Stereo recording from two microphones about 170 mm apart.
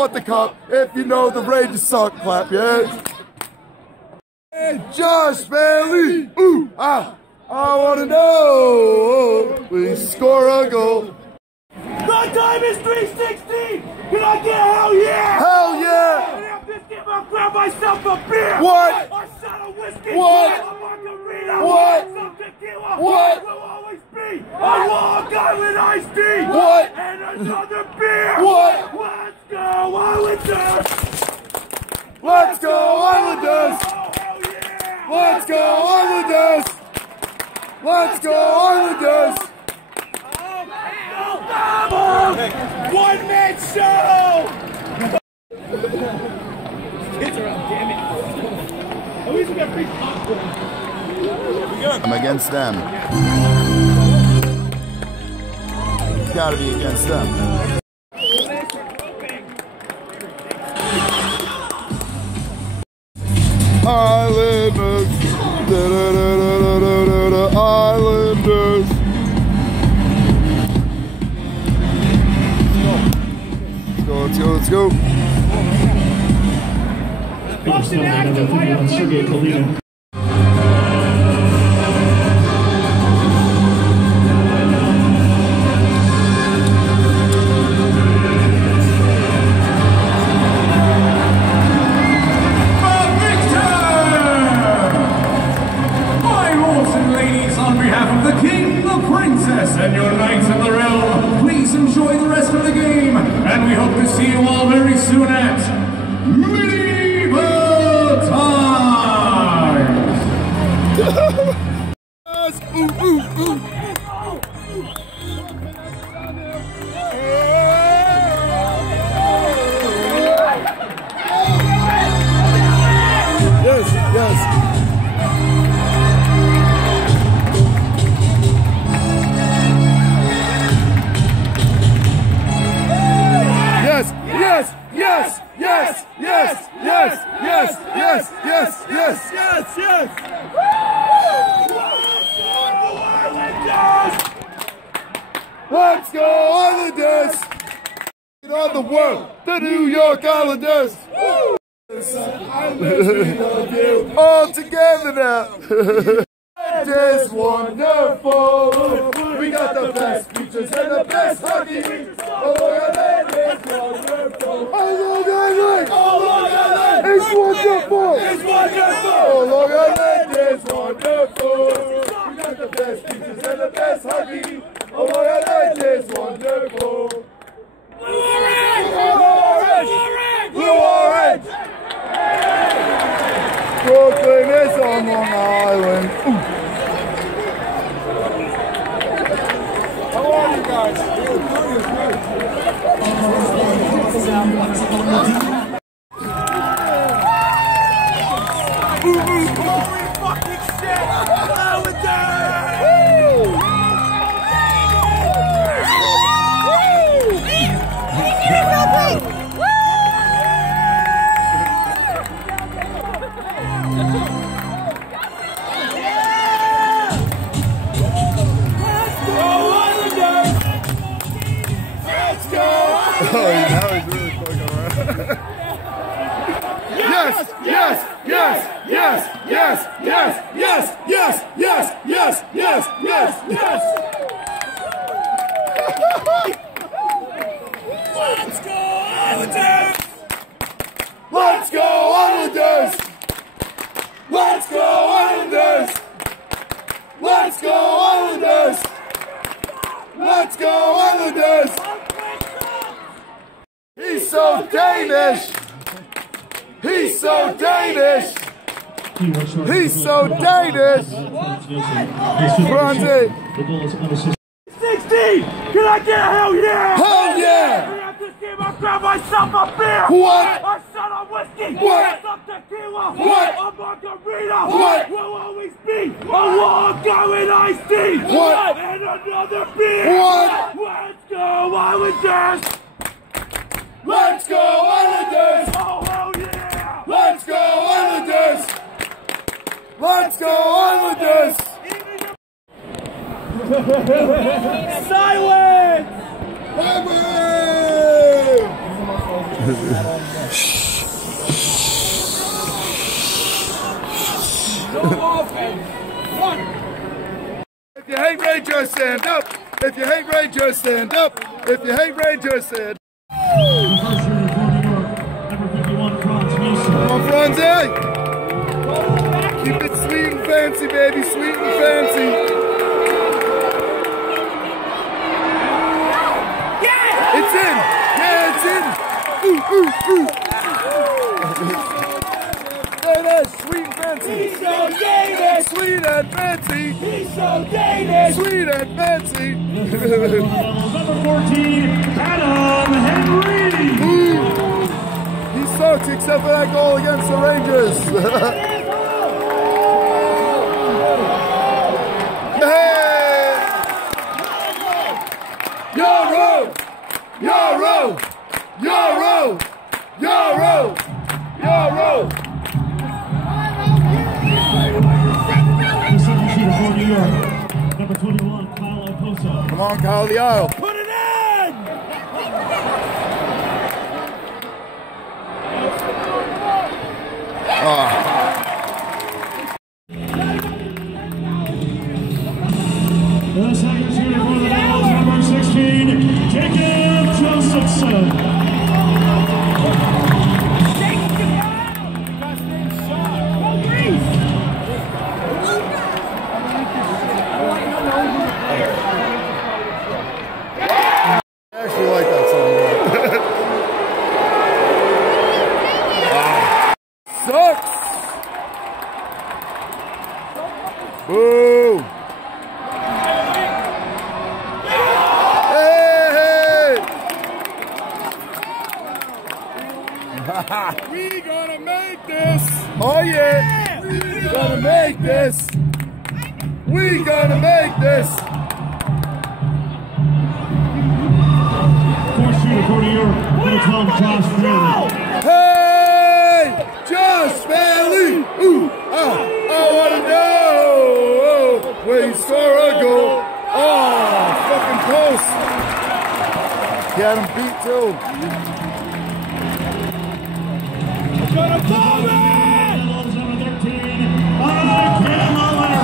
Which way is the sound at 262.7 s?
10° left (ahead or behind).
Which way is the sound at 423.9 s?
65° left (ahead or behind).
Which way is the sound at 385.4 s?
40° left (ahead or behind).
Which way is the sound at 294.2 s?
40° left (ahead or behind).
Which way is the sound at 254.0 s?
10° left (ahead or behind).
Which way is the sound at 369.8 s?
10° left (ahead or behind).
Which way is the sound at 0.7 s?
10° left (ahead or behind).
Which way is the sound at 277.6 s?
65° left (ahead or behind).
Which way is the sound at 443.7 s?
10° left (ahead or behind).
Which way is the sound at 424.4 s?
50° left (ahead or behind).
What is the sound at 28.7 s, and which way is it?
Battle cry, 60° left (ahead or behind).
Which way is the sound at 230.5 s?
40° left (ahead or behind).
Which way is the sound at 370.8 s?
50° right (ahead or behind).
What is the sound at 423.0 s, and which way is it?
Music, 15° left (ahead or behind).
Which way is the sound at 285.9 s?
60° left (ahead or behind).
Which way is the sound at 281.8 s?
35° left (ahead or behind).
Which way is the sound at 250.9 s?
20° left (ahead or behind).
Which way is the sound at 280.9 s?
60° left (ahead or behind).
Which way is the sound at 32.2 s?
10° left (ahead or behind).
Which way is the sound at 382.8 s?
45° left (ahead or behind).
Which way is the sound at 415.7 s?
20° left (ahead or behind).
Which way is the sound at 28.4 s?
35° left (ahead or behind).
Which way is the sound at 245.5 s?
20° left (ahead or behind).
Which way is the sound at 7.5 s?
15° left (ahead or behind).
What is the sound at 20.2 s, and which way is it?
Speech, 25° left (ahead or behind).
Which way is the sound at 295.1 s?
65° left (ahead or behind).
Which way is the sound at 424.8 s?
20° left (ahead or behind).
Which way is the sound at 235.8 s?
Centre (ahead or behind).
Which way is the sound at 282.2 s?
55° left (ahead or behind).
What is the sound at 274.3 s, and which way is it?
Yell, 35° left (ahead or behind).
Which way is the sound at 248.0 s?
20° left (ahead or behind).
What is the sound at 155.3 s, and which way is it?
A man's voice, centre (ahead or behind).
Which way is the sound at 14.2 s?
40° left (ahead or behind).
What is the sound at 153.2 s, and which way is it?
Chant, 65° left (ahead or behind).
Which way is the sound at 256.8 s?
10° left (ahead or behind).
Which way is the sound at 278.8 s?
50° left (ahead or behind).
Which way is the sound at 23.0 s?
30° left (ahead or behind).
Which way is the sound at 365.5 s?
80° left.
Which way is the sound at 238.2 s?
60° left (ahead or behind).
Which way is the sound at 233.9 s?
15° left (ahead or behind).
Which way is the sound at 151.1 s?
60° left (ahead or behind).